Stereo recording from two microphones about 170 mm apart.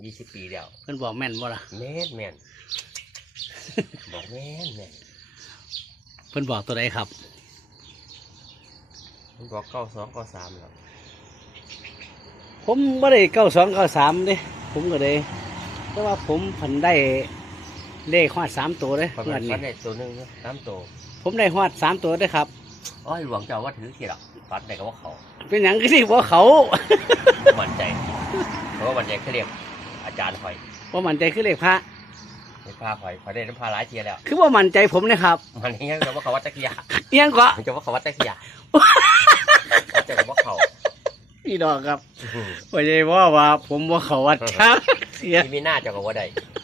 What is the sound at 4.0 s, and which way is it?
Speech, centre (ahead or behind).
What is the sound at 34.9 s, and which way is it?
Speech, 15° left (ahead or behind).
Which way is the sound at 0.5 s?
Centre (ahead or behind).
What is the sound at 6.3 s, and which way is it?
Speech, centre (ahead or behind).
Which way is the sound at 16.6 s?
20° left (ahead or behind).